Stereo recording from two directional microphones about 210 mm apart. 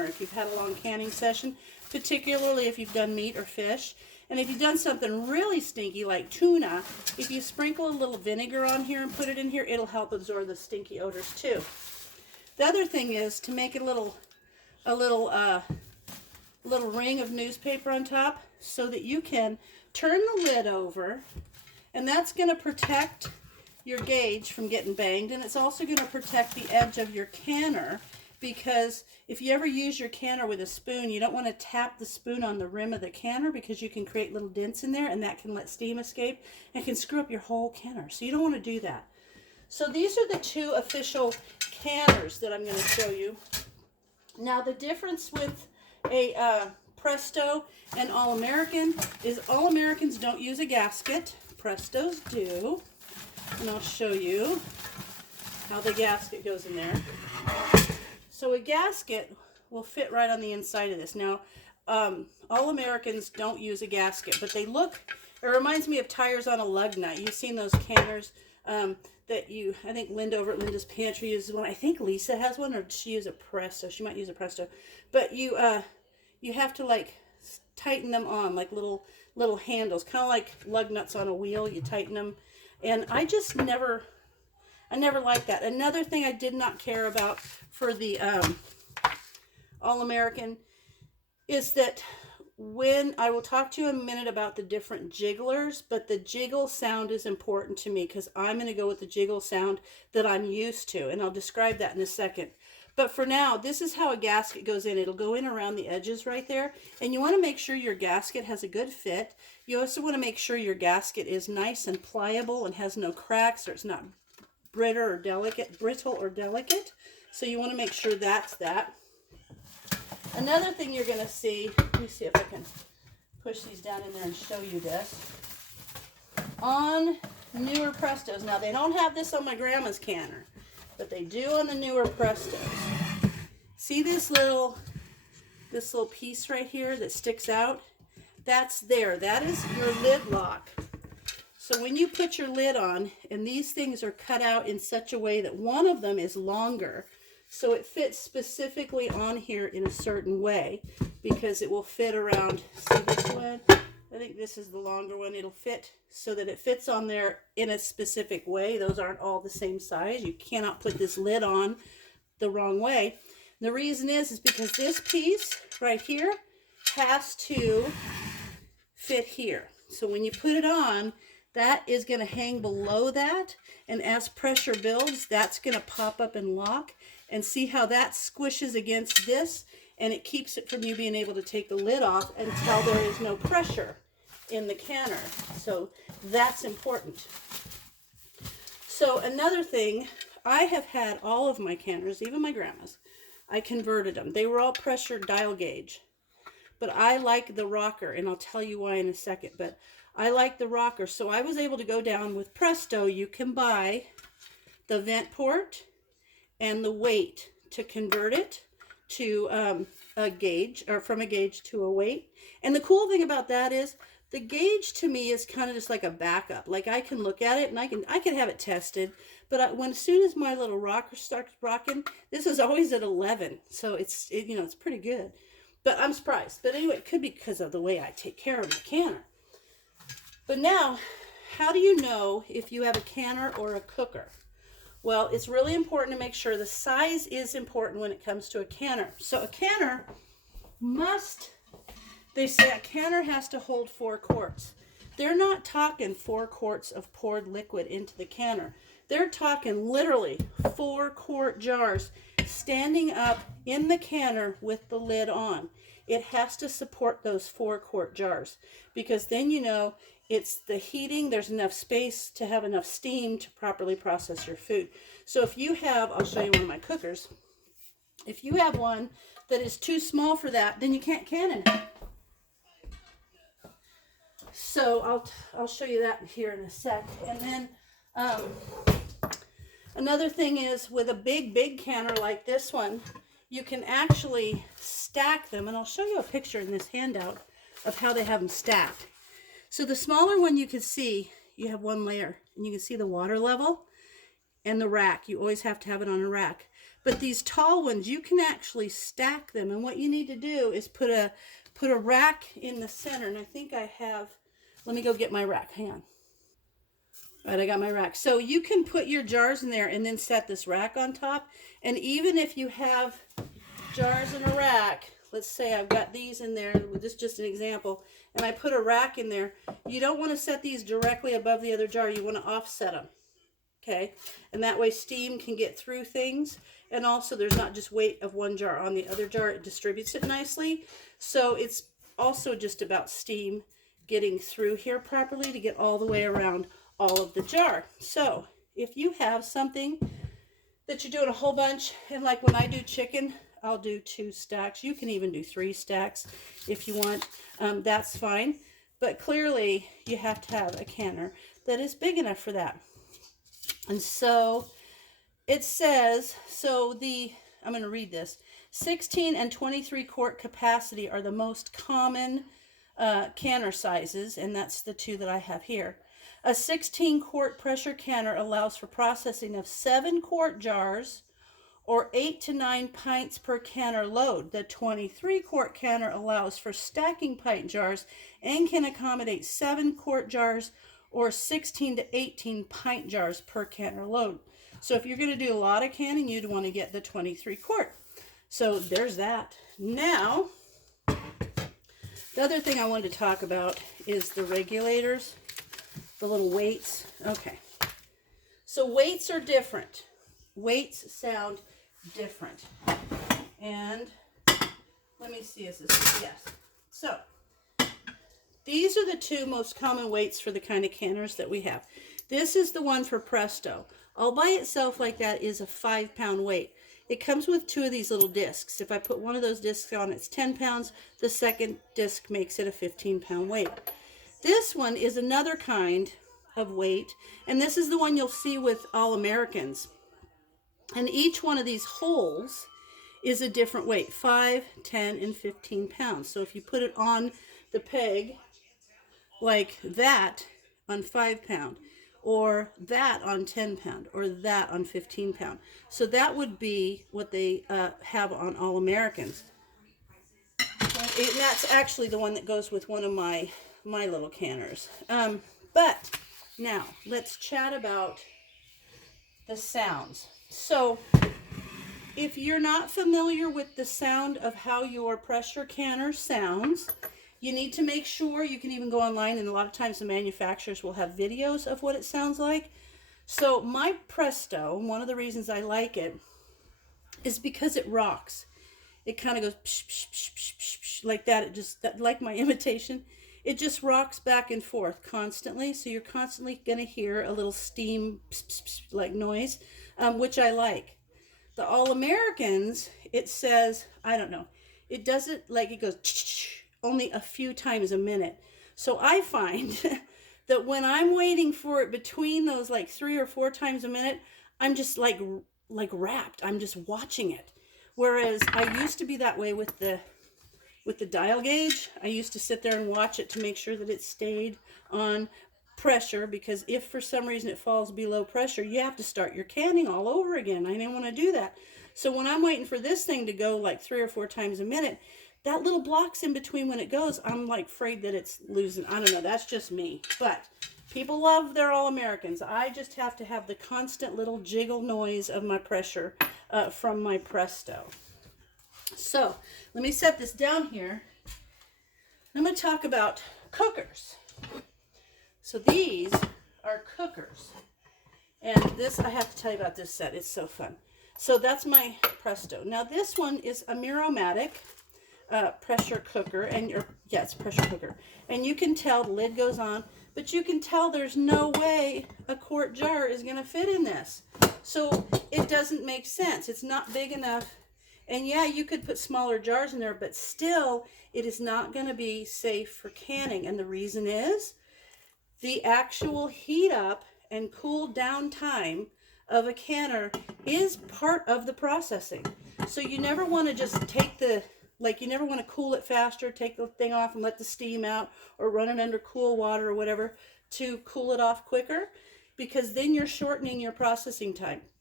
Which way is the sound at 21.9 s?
40° left (ahead or behind).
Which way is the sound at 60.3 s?
35° left (ahead or behind).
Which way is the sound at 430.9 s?
35° left (ahead or behind).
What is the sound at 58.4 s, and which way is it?
Speech, 35° left (ahead or behind).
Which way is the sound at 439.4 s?
40° left (ahead or behind).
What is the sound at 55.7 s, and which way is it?
Speech, 35° left (ahead or behind).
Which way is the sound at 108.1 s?
35° left (ahead or behind).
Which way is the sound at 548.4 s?
35° left (ahead or behind).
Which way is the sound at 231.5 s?
35° left (ahead or behind).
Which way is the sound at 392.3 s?
40° left (ahead or behind).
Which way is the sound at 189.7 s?
35° left (ahead or behind).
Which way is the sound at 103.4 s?
35° left (ahead or behind).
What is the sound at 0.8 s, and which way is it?
Speech, 30° left (ahead or behind).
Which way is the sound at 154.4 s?
35° left (ahead or behind).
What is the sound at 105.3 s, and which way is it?
Speech, 35° left (ahead or behind).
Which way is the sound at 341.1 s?
30° left (ahead or behind).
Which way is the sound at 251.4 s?
35° left (ahead or behind).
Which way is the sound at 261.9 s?
40° left (ahead or behind).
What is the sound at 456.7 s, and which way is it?
Speech, 35° left (ahead or behind).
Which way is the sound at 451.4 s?
35° left (ahead or behind).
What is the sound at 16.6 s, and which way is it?
Speech, 35° left (ahead or behind).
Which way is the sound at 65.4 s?
30° left (ahead or behind).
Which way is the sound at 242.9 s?
50° left (ahead or behind).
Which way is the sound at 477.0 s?
40° left (ahead or behind).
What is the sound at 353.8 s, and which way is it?
Speech, 35° left (ahead or behind).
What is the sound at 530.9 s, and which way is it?
Speech, 35° left (ahead or behind).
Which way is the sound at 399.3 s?
30° left (ahead or behind).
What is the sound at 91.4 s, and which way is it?
Speech, 35° left (ahead or behind).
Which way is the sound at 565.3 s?
35° left (ahead or behind).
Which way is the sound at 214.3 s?
35° left (ahead or behind).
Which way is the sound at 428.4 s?
35° left (ahead or behind).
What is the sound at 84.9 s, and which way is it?
Speech, 35° left (ahead or behind).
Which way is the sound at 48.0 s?
40° left (ahead or behind).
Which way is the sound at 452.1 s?
35° left (ahead or behind).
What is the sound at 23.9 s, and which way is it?
Speech, 40° left (ahead or behind).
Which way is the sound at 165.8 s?
40° left (ahead or behind).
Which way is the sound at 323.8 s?
40° left (ahead or behind).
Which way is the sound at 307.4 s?
35° left (ahead or behind).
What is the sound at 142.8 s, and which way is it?
Speech, 35° left (ahead or behind).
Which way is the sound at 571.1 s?
35° left (ahead or behind).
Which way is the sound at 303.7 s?
35° left (ahead or behind).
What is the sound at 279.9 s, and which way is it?
Speech, 30° left (ahead or behind).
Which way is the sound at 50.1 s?
40° left (ahead or behind).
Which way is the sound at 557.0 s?
35° left (ahead or behind).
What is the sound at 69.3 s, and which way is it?
Speech, 35° left (ahead or behind).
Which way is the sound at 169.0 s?
35° left (ahead or behind).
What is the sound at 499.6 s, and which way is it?
Speech, 35° left (ahead or behind).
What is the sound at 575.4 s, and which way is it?
Speech, 35° left (ahead or behind).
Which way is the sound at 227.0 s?
35° left (ahead or behind).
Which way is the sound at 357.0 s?
35° left (ahead or behind).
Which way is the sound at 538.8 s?
35° left (ahead or behind).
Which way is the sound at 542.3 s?
45° left (ahead or behind).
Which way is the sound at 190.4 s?
40° left (ahead or behind).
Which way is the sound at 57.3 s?
15° left (ahead or behind).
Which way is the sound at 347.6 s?
35° left (ahead or behind).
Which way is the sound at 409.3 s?
30° left (ahead or behind).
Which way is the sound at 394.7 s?
35° left (ahead or behind).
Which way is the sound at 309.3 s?
40° left (ahead or behind).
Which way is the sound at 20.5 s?
40° left (ahead or behind).